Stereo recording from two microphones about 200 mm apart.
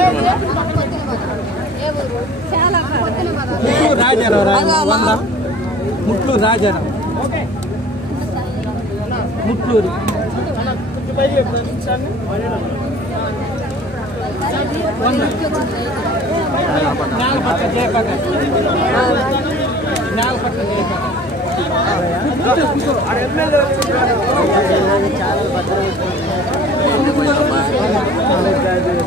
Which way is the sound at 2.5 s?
50° right (ahead or behind).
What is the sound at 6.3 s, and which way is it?
Speech, 25° left (ahead or behind).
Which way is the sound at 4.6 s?
25° right (ahead or behind).